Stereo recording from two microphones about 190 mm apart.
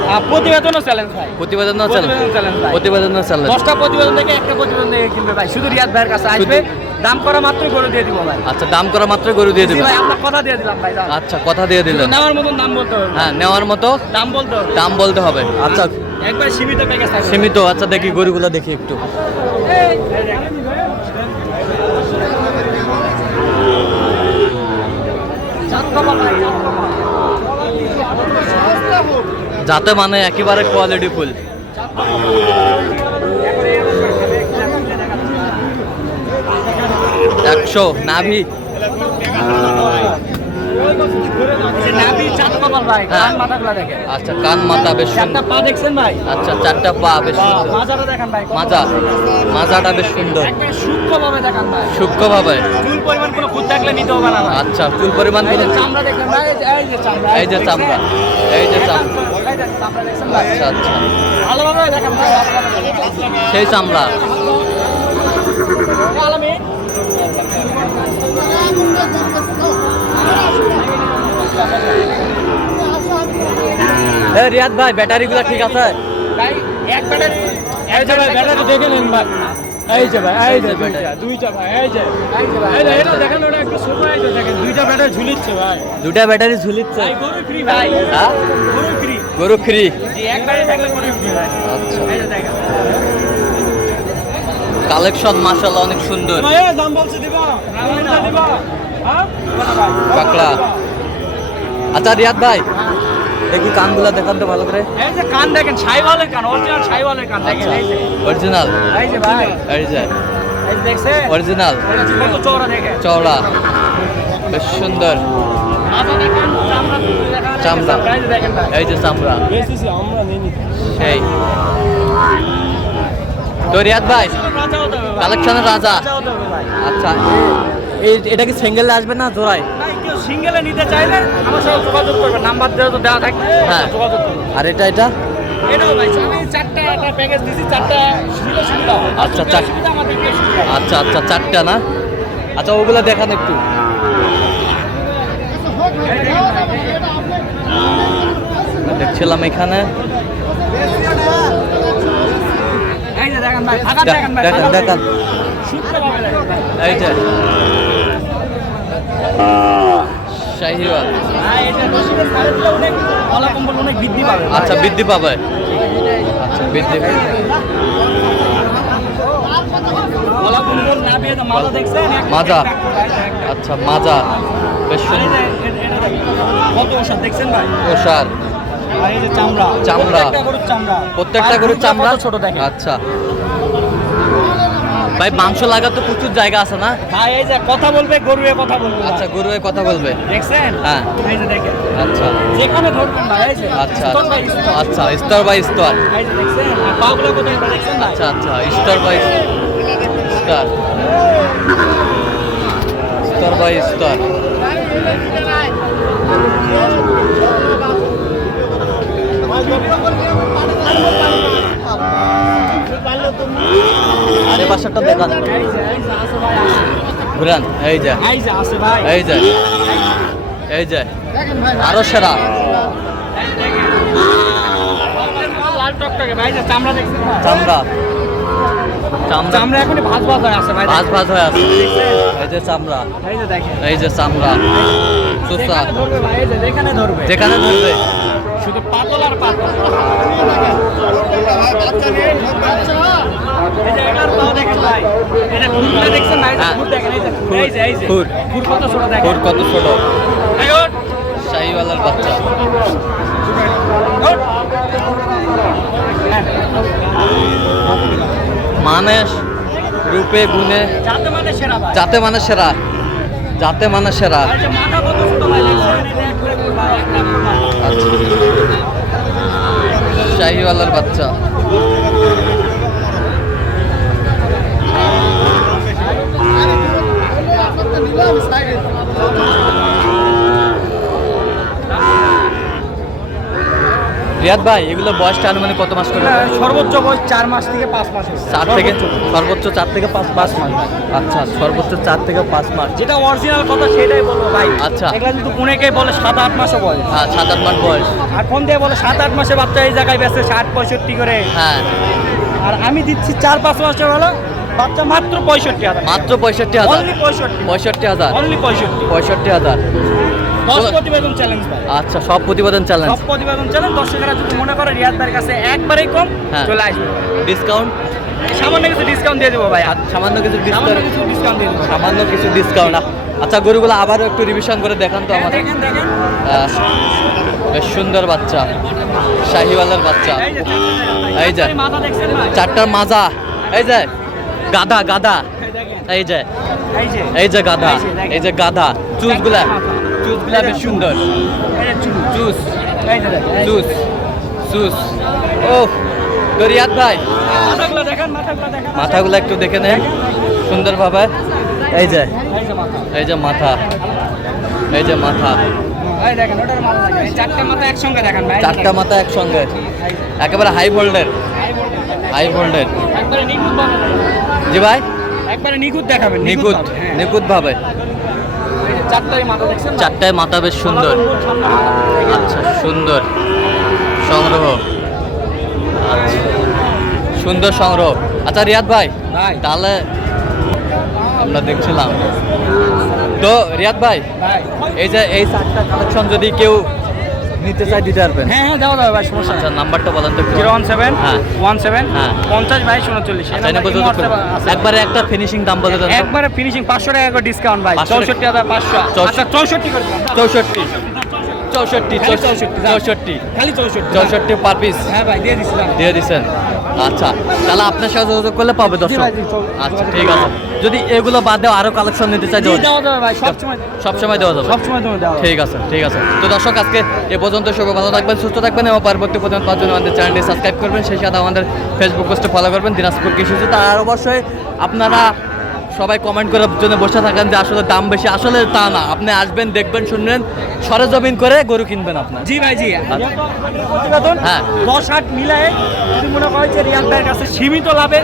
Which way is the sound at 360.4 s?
5° right (ahead or behind).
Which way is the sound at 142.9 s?
15° left (ahead or behind).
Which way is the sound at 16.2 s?
65° right (ahead or behind).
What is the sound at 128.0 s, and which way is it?
A man's voice, 20° right (ahead or behind).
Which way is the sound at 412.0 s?
10° right (ahead or behind).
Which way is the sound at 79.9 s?
20° left (ahead or behind).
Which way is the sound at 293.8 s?
10° right (ahead or behind).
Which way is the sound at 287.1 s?
20° right (ahead or behind).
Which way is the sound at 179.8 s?
Centre (ahead or behind).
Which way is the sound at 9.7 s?
15° right (ahead or behind).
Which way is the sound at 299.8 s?
10° right (ahead or behind).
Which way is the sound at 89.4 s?
Centre (ahead or behind).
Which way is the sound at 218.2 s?
25° left (ahead or behind).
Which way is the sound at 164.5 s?
Centre (ahead or behind).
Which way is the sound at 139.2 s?
Centre (ahead or behind).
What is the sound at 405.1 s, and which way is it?
Speech, 60° right (ahead or behind).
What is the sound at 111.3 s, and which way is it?
Speech, centre (ahead or behind).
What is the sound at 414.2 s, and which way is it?
Speech, centre (ahead or behind).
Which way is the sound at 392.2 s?
5° right (ahead or behind).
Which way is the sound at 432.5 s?
60° right (ahead or behind).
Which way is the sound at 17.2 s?
10° right (ahead or behind).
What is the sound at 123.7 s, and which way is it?
Speech, 5° left (ahead or behind).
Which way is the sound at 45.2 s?
25° right (ahead or behind).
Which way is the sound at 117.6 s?
Centre (ahead or behind).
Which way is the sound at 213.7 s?
40° left (ahead or behind).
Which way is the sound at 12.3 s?
35° right (ahead or behind).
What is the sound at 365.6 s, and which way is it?
Speech, 50° right (ahead or behind).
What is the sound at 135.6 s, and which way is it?
Speech, 60° right (ahead or behind).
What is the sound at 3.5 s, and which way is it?
A man's voice, 15° right (ahead or behind).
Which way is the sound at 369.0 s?
20° right (ahead or behind).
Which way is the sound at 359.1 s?
25° right (ahead or behind).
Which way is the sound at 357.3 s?
55° right (ahead or behind).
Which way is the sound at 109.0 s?
15° right (ahead or behind).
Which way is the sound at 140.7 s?
Centre (ahead or behind).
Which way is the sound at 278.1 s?
50° left (ahead or behind).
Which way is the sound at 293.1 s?
20° left (ahead or behind).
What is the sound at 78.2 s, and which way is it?
A man's voice, 35° left (ahead or behind).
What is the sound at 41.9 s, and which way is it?
Speech, 45° right (ahead or behind).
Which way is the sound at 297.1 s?
Centre (ahead or behind).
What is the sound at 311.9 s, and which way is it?
Speech, 10° right (ahead or behind).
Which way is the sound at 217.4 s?
5° right (ahead or behind).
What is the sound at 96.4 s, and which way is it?
Speech, 30° right (ahead or behind).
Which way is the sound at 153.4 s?
20° right (ahead or behind).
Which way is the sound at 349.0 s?
5° right (ahead or behind).